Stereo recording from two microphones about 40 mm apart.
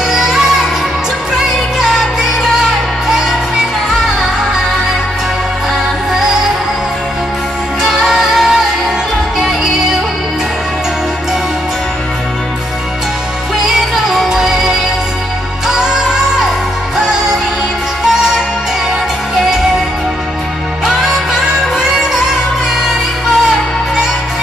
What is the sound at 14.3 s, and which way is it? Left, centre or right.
Music, centre.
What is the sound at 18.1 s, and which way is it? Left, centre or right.
Music, centre.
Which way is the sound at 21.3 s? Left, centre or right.
Centre.